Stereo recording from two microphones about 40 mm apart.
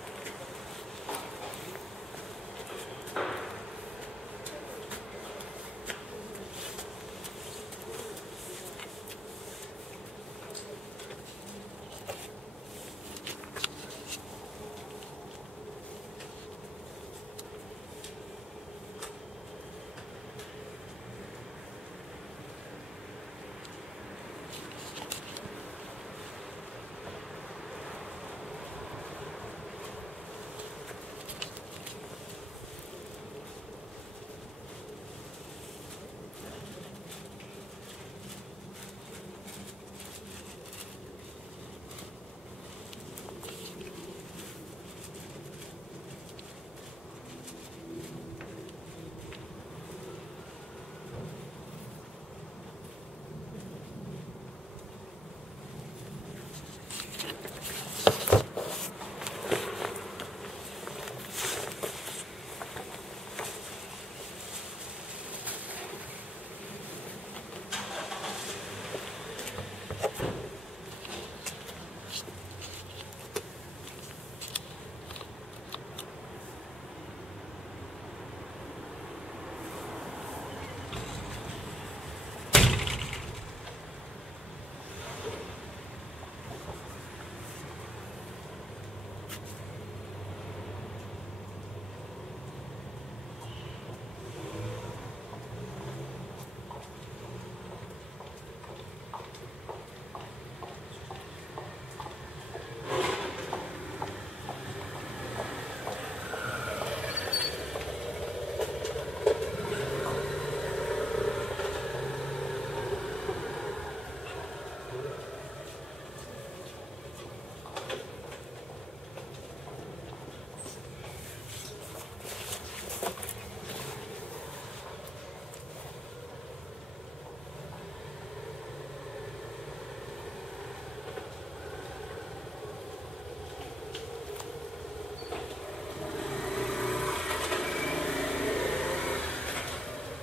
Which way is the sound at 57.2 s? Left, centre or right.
Centre.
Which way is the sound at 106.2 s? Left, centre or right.
Centre.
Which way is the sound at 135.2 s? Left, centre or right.
Centre.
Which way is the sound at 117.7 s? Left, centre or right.
Centre.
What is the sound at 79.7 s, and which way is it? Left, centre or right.
Vehicle, centre.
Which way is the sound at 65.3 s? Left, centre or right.
Right.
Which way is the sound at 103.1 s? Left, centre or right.
Centre.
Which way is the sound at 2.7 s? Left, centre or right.
Centre.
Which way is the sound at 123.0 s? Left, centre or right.
Left.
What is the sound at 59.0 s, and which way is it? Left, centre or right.
Bee, centre.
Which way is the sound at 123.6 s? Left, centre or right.
Centre.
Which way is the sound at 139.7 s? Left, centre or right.
Centre.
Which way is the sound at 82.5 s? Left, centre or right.
Centre.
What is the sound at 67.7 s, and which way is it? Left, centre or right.
Vehicle, centre.